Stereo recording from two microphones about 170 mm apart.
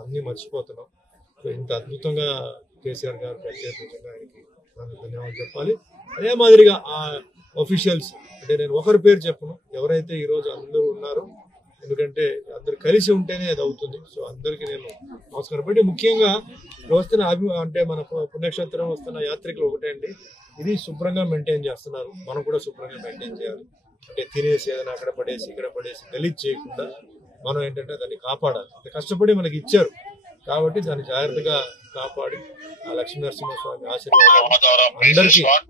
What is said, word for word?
అన్నీ మర్చిపోతున్నాం. సో ఇంత అద్భుతంగా కేసీఆర్ గారు కట్టారు, నిజంగా ఆయనకి ధన్యవాదాలు చెప్పాలి. అదే మాదిరిగా ఆ ఆఫీషియల్స్ అంటే నేను ఒకరి పేరు చెప్పను, ఎవరైతే ఈరోజు అందరూ ఉన్నారో, ఎందుకంటే అందరు కలిసి ఉంటేనే అది అవుతుంది. సో అందరికీ నేను నమస్కారం పెట్టి ముఖ్యంగా వస్తున్న అభి అంటే మన పుణ్యక్షేత్రం వస్తున్న యాత్రికులు ఒకటే అండి, ఇది శుభ్రంగా మెయింటైన్ చేస్తున్నారు, మనం కూడా శుభ్రంగా మెయింటైన్ చేయాలి. అంటే తినేసి ఏదైనా అక్కడ పడేసి ఇక్కడ పడేసి గలీజ్ చేయకుండా మనం ఏంటంటే దాన్ని కాపాడాలి. అంత కష్టపడి మనకి ఇచ్చారు కాబట్టి దాన్ని జాగ్రత్తగా కాపాడి ఆ లక్ష్మీ నరసింహస్వామి ఆశీర్వాదాలు అందరికీ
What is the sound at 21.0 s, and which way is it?
Speech, 5° right (ahead or behind).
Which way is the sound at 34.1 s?
50° left (ahead or behind).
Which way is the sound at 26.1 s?
35° left (ahead or behind).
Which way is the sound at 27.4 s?
Centre (ahead or behind).